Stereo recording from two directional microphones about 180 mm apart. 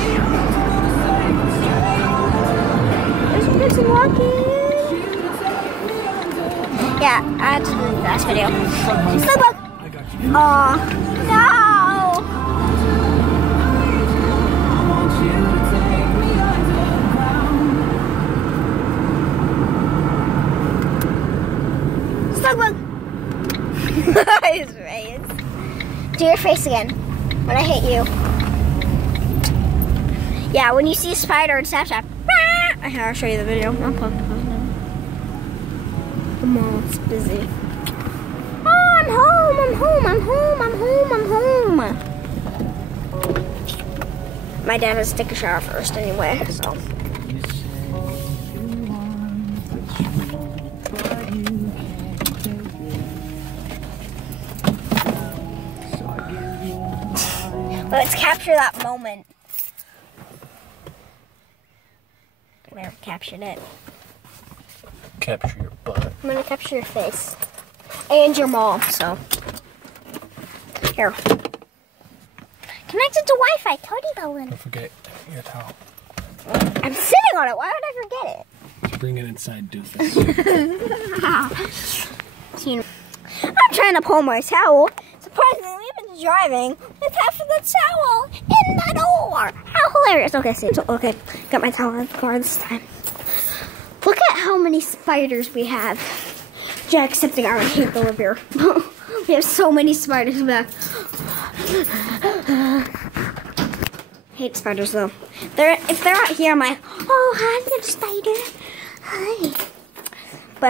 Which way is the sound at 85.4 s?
35° right (ahead or behind).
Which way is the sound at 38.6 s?
10° left (ahead or behind).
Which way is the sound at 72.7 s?
5° left (ahead or behind).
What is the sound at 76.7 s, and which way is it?
Speech, 5° left (ahead or behind).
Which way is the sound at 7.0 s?
5° right (ahead or behind).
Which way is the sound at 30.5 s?
5° right (ahead or behind).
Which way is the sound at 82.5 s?
25° left (ahead or behind).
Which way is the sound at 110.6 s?
10° left (ahead or behind).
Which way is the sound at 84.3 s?
15° left (ahead or behind).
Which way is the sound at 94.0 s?
25° right (ahead or behind).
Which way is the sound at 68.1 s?
10° right (ahead or behind).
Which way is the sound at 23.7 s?
5° right (ahead or behind).